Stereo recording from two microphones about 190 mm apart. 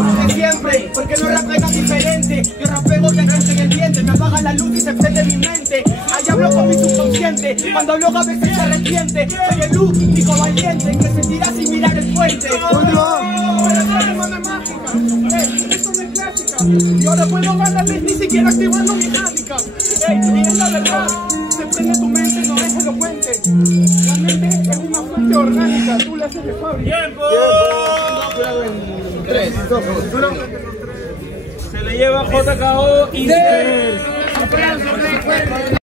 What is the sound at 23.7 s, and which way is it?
Music, 10° right (ahead or behind).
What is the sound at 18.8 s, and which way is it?
Music, 15° left (ahead or behind).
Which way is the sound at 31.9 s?
15° left (ahead or behind).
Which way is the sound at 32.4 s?
15° left (ahead or behind).